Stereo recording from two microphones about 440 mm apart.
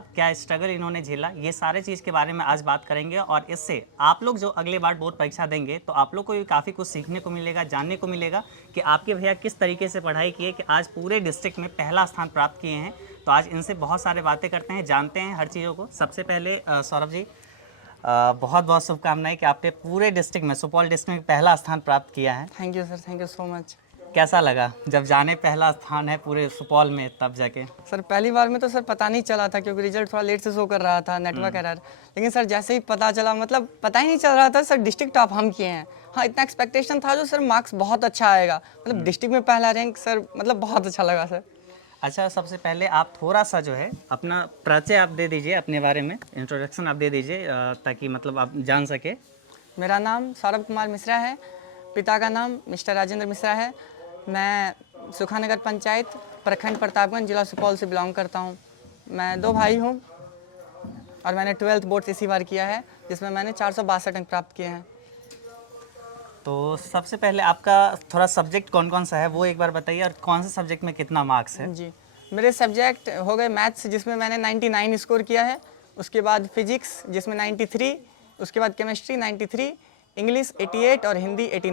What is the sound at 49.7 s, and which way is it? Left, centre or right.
Speech, left.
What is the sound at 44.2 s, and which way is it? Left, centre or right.
Speech, right.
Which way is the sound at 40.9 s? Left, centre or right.
Left.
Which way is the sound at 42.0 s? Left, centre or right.
Right.